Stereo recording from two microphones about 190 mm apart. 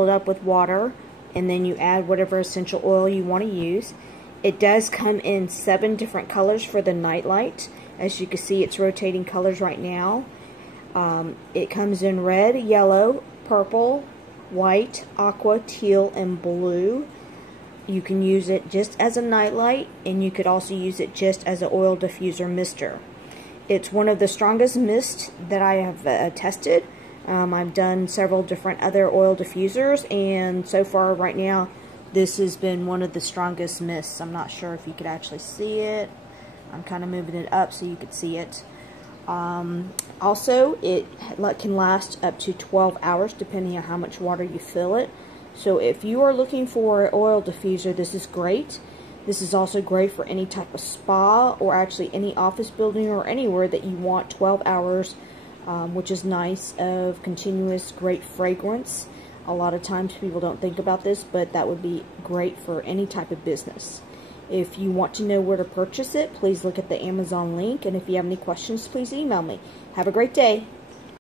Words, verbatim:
it up with water, and then you add whatever essential oil you want to use. It does come in seven different colors for the nightlight. As you can see, it's rotating colors right now. Um, it comes in red, yellow, purple, white, aqua, teal, and blue. You can use it just as a nightlight, and you could also use it just as an oil diffuser mister. It's one of the strongest mists that I have uh, tested. Um, I've done several different other oil diffusers, and so far right now this has been one of the strongest mists. I'm not sure if you could actually see it. I'm kind of moving it up so you could see it. Um, also, it can last up to twelve hours depending on how much water you fill it. So if you are looking for an oil diffuser, this is great. This is also great for any type of spa, or actually any office building or anywhere that you want twelve hours, um, which is nice, of continuous great fragrance. A lot of times people don't think about this, but that would be great for any type of business. If you want to know where to purchase it, please look at the Amazon link, and if you have any questions, please email me. Have a great day.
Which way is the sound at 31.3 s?
50° left (ahead or behind).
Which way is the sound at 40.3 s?
25° left (ahead or behind).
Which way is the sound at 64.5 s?
30° left (ahead or behind).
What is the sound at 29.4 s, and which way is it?
A woman's voice, 55° left (ahead or behind).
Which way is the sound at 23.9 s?
45° left (ahead or behind).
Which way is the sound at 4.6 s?
45° left (ahead or behind).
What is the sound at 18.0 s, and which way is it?
A woman's voice, 55° left (ahead or behind).